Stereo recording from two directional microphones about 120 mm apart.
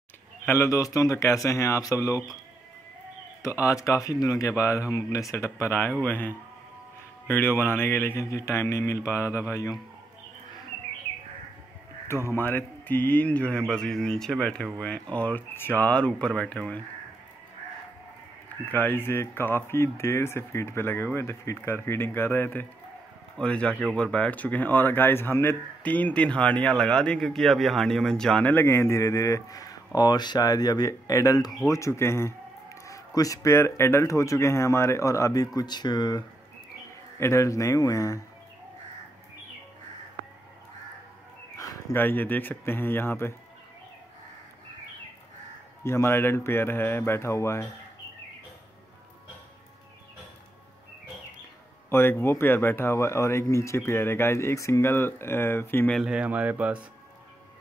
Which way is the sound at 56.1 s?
10° right (ahead or behind).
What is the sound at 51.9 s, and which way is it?
Speech, 20° left (ahead or behind).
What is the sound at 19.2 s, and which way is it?
Speech, 20° left (ahead or behind).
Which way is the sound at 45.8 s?
20° left (ahead or behind).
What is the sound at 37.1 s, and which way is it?
Speech, 25° left (ahead or behind).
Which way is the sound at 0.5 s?
25° left (ahead or behind).